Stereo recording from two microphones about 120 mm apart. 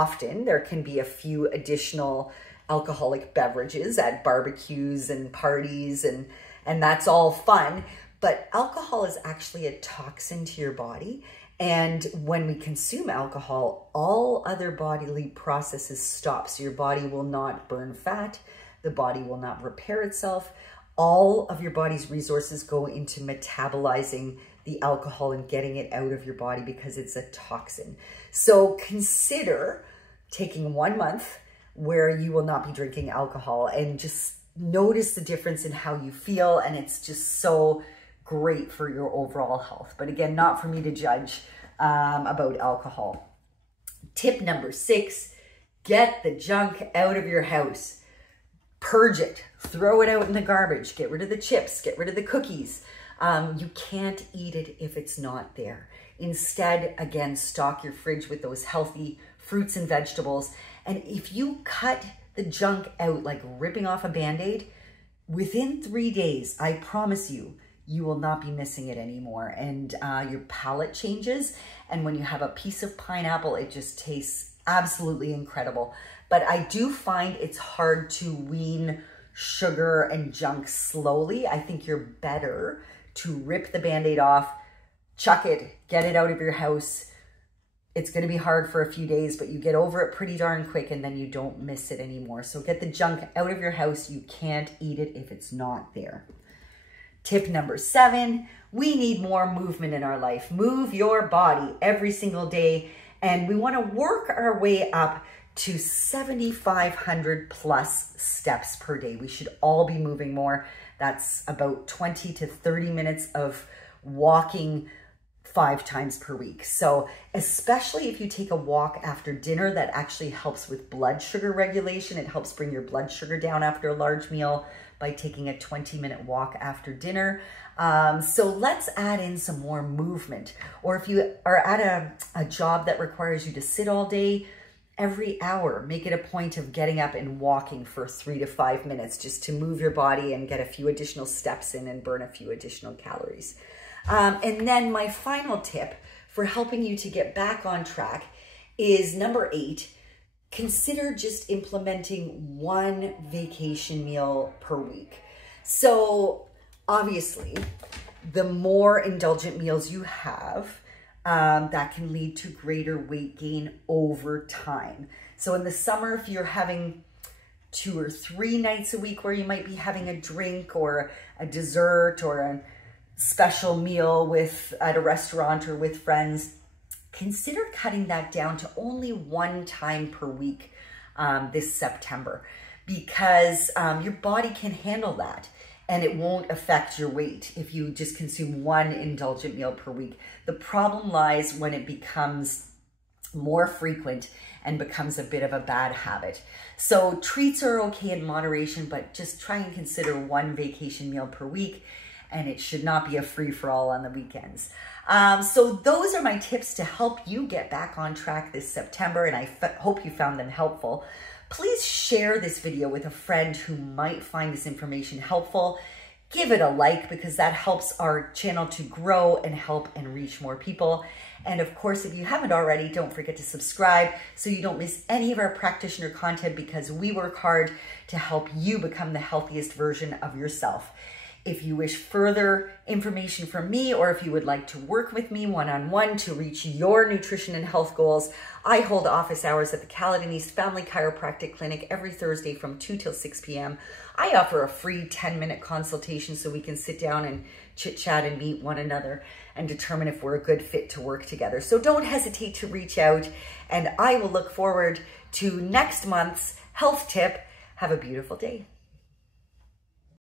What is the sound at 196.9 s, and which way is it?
Speech, 45° left (ahead or behind).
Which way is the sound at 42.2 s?
15° left (ahead or behind).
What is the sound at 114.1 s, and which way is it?
Speech, 5° left (ahead or behind).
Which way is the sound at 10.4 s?
25° left (ahead or behind).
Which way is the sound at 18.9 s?
25° left (ahead or behind).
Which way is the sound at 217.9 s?
25° left (ahead or behind).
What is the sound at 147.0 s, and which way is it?
Speech, 55° left (ahead or behind).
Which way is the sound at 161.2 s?
20° left (ahead or behind).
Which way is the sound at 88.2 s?
10° left (ahead or behind).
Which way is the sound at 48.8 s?
10° left (ahead or behind).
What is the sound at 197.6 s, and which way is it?
Speech, 25° left (ahead or behind).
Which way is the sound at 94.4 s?
30° left (ahead or behind).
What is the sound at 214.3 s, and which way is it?
Speech, 30° left (ahead or behind).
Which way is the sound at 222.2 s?
25° left (ahead or behind).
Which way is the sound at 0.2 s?
20° left (ahead or behind).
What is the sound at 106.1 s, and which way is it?
Speech, 25° left (ahead or behind).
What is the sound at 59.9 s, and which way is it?
Speech, 15° left (ahead or behind).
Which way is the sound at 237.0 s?
30° left (ahead or behind).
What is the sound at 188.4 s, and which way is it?
Speech, 30° left (ahead or behind).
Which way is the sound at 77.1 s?
15° left (ahead or behind).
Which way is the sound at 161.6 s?
25° left (ahead or behind).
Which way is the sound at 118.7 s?
20° left (ahead or behind).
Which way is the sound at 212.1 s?
30° left (ahead or behind).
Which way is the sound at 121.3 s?
20° left (ahead or behind).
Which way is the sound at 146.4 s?
35° left (ahead or behind).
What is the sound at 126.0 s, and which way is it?
Speech, 15° left (ahead or behind).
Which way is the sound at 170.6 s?
15° left (ahead or behind).